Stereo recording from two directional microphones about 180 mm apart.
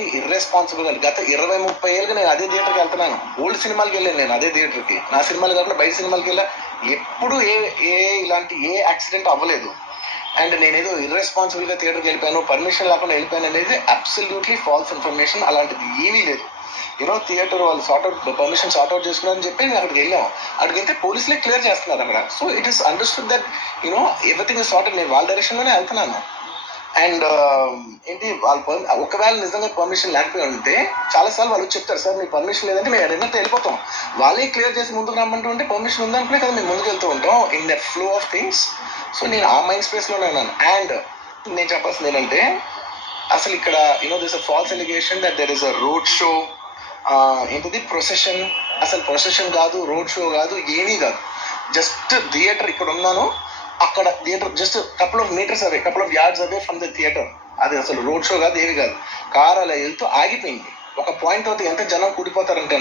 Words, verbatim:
Irresponsible గా గత ఇరవై ముప్పై ఏళ్ళుగా నేను అదే థియేటర్కి వెళ్తున్నాను. ఓల్డ్ సినిమాలకి వెళ్ళాను నేను అదే థియేటర్కి. నా సినిమాలు కాకుండా బయట సినిమాలకి వెళ్ళా. ఎప్పుడు ఏ ఏ ఇలాంటి ఏ యాక్సిడెంట్ అవ్వలేదు. అండ్ నేనేదో ఇర్రెస్పాన్సిబుల్ గా థియేటర్కి వెళ్ళిపోయాను, పర్మిషన్ లేకుండా వెళ్ళిపోయాను అనేది అబ్సల్యూట్లీ ఫాల్స్ ఇన్ఫర్మేషన్. అలాంటిది ఏమీ లేదు. యూనో థియేటర్ వాళ్ళు సార్ట్అవుట్ పర్మిషన్ సార్ట్అవుట్ చేసుకున్నారని చెప్పి నేను అక్కడికి వెళ్ళాము. అక్కడికి వెళ్తే పోలీసులే క్లియర్ చేస్తున్నారు అక్కడ. So it is understood that you know everything is sorted. నేను వాళ్ళ డైరెక్షన్లోనే వెళ్తున్నాను. అండ్ ఏంటి వాళ్ళు ఒకవేళ నిజంగా పర్మిషన్ లేకపోయి ఉంటే చాలాసార్లు వాళ్ళు చెప్తారు, సార్ మీకు పర్మిషన్ లేదంటే మేము ఎన్నట్టు వెళ్ళిపోతాం. వాళ్ళే క్లియర్ చేసి ముందుకు రమ్మంటూ ఉంటే పర్మిషన్ ఉందనుకునే కదా మేము ముందుకు వెళ్తూ ఉంటాం in the flow of things. So నేను ఆ మైండ్ స్పేస్లోనే ఉన్నాను. అండ్ నేను చెప్పాల్సింది ఏంటంటే అసలు ఇక్కడ you know this a false allegation that there is a road show, ఏంటిది ప్రొసెషన్. అసలు ప్రొసెషన్ కాదు, రోడ్ షో కాదు, ఏమీ కాదు. జస్ట్ థియేటర్ ఇక్కడ ఉన్నాను, అక్కడ theatre just couple of metres away, couple of yards away from the theatre. అది అసలు రోడ్ షో కాదు, ఏమి కాదు. కార్ అలా వెళ్తూ ఆగిపోయింది. ఒక పాయింట్ అవుతే ఎంత జనం కూడిపోతారంటే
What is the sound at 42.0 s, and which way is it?
Speech, 20° left (ahead or behind).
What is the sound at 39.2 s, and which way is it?
Speech, 20° left (ahead or behind).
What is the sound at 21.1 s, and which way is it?
Speech, 25° left (ahead or behind).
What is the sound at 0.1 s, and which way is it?
Speech, 25° left (ahead or behind).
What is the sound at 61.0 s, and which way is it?
Speech, 20° left (ahead or behind).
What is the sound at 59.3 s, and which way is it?
Speech, 25° left (ahead or behind).